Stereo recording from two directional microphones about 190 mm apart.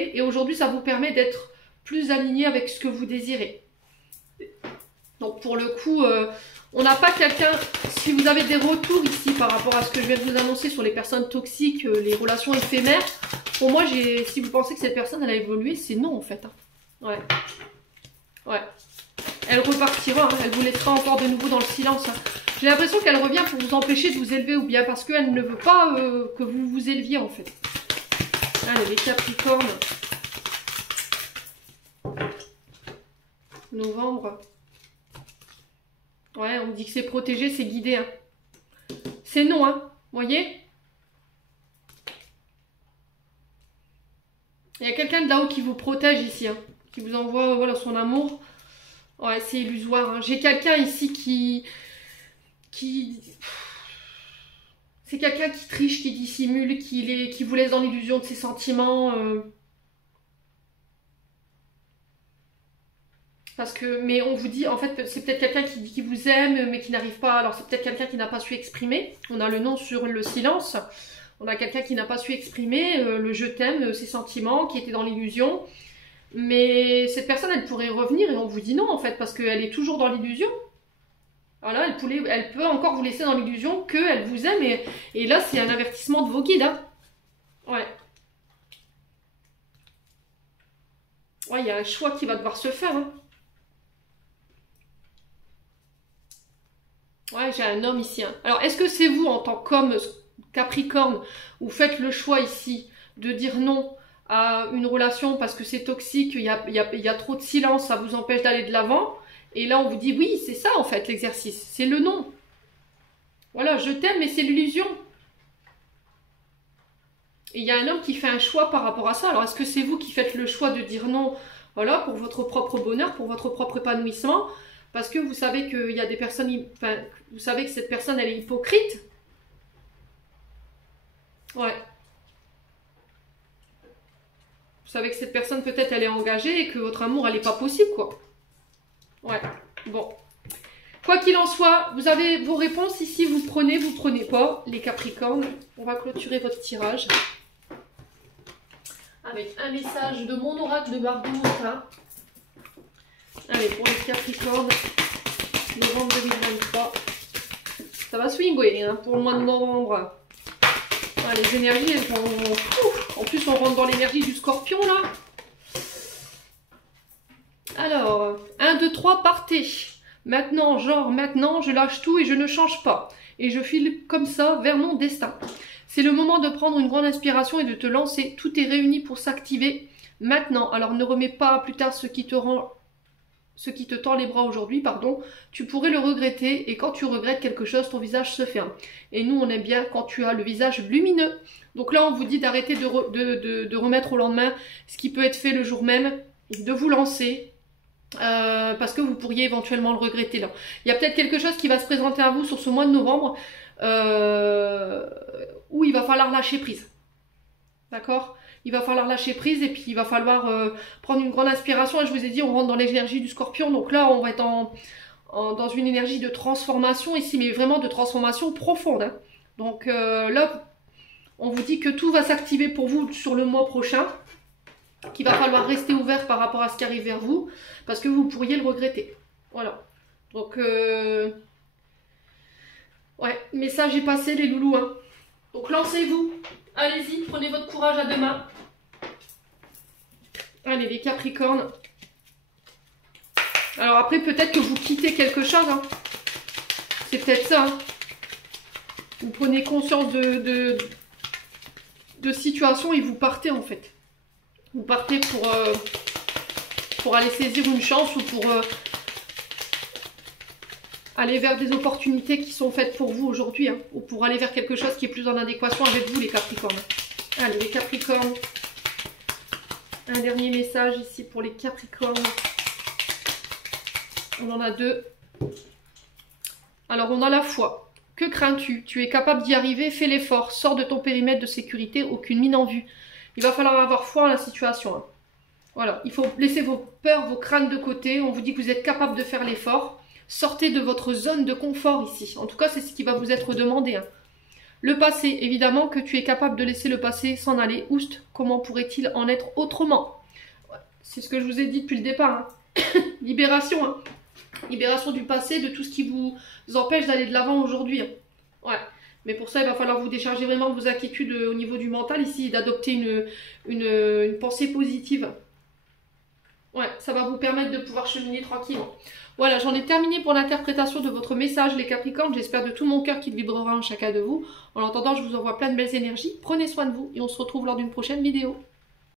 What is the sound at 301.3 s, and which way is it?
A woman's voice, 45° right (ahead or behind).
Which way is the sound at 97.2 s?
40° right (ahead or behind).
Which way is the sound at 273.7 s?
30° right (ahead or behind).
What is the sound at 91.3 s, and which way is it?
Speech, 40° right (ahead or behind).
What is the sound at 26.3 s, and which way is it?
A woman's voice, 45° right (ahead or behind).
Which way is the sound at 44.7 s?
45° right (ahead or behind).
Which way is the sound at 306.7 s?
40° right (ahead or behind).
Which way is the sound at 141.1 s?
45° right (ahead or behind).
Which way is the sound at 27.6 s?
30° right (ahead or behind).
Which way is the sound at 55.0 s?
50° right (ahead or behind).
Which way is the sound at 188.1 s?
45° right (ahead or behind).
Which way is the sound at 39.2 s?
40° right (ahead or behind).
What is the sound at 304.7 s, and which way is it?
Speech, 40° right (ahead or behind).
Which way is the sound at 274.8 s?
40° right (ahead or behind).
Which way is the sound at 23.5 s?
45° right (ahead or behind).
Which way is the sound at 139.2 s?
40° right (ahead or behind).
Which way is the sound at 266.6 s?
30° right (ahead or behind).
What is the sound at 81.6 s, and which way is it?
Speech, 45° right (ahead or behind).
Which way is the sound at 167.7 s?
40° right (ahead or behind).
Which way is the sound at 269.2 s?
30° right (ahead or behind).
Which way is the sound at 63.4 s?
50° right (ahead or behind).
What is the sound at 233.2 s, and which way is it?
Speech, 45° right (ahead or behind).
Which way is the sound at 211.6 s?
45° right (ahead or behind).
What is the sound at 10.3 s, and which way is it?
Speech, 45° right (ahead or behind).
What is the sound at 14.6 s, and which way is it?
Speech, 45° right (ahead or behind).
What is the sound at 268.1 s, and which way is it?
A woman's voice, 45° right (ahead or behind).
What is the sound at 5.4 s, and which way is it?
Speech, 45° right (ahead or behind).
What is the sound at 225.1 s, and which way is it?
Speech, 40° right (ahead or behind).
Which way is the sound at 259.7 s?
25° right (ahead or behind).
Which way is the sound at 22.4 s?
40° right (ahead or behind).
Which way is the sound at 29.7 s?
30° right (ahead or behind).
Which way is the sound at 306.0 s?
45° right (ahead or behind).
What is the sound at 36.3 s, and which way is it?
Speech, 40° right (ahead or behind).